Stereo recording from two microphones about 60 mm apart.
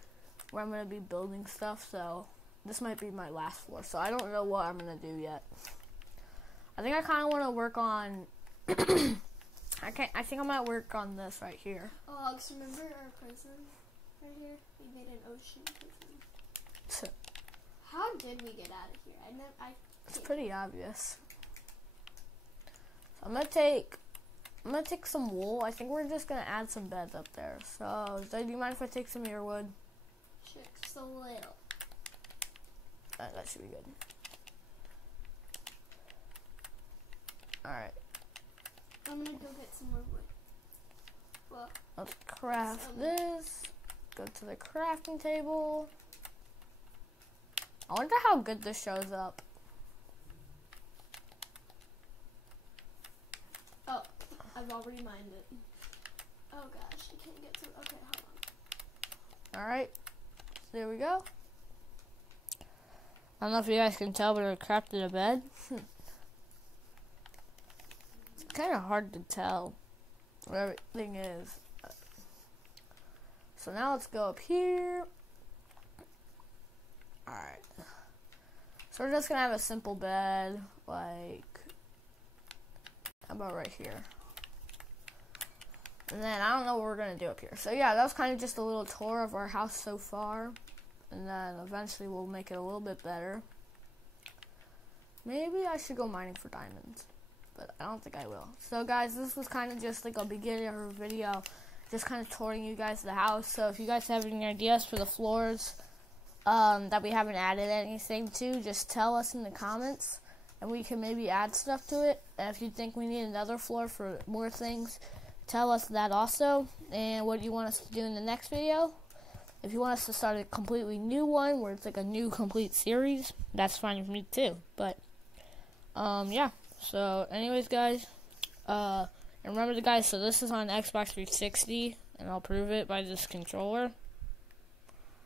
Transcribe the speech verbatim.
where I'm going to be building stuff, so this might be my last floor, so I don't know what I'm going to do yet. I think I kind of want to work on, I can't, I think I might work on this right here. Oh, Alex, remember our prison right here? We made an ocean prison. How did we get out of here? I never, I it's pretty obvious. So I'm going to take, I'm going to take some wool. I think we're just going to add some beds up there. So, do you mind if I take some of your wood? Sure, just a little. That, that should be good. Alright. I'm gonna go get some more wood. Well, let's craft some. This. Go to the crafting table. I wonder how good this shows up. Oh, I've already mined it. Oh gosh, I can't get to it. Okay, hold on. Alright. There we go. I don't know if you guys can tell, but I crafted a bed. It's kind of hard to tell where everything is. So now let's go up here. Alright. So we're just going to have a simple bed, like, how about right here? And then I don't know what we're going to do up here. So yeah, that was kind of just a little tour of our house so far. And then eventually we'll make it a little bit better. Maybe I should go mining for diamonds, but I don't think I will. So guys, this was kind of just like a beginning of our video, just kind of touring you guys the house. So if you guys have any ideas for the floors um, that we haven't added anything to, just tell us in the comments, and we can maybe add stuff to it. And if you think we need another floor for more things, tell us that also, and what you want us to do in the next video. If you want us to start a completely new one, where it's like a new complete series, that's fine with me too. But, um, yeah. So, anyways, guys, uh, and remember, the guys, so this is on Xbox three sixty, and I'll prove it by this controller.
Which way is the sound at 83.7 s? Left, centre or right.
Centre.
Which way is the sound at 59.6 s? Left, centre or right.
Centre.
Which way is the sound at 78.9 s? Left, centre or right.
Centre.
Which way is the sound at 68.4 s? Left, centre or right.
Centre.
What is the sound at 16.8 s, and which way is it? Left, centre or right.
Typing, centre.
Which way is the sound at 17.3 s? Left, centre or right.
Centre.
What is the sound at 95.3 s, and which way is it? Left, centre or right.
Speech, centre.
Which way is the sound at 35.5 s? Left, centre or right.
Centre.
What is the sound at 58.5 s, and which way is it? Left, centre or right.
Typing, centre.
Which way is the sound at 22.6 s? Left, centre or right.
Centre.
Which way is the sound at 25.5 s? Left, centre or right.
Centre.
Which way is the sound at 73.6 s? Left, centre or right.
Centre.